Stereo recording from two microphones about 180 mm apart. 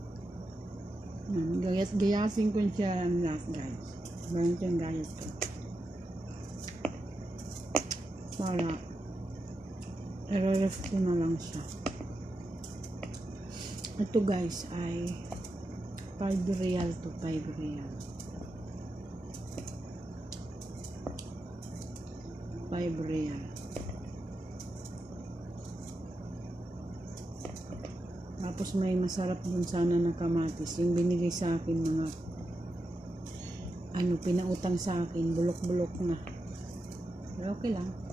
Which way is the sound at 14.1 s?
20° right (ahead or behind).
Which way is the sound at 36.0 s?
20° right (ahead or behind).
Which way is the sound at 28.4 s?
30° right (ahead or behind).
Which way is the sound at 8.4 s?
30° right (ahead or behind).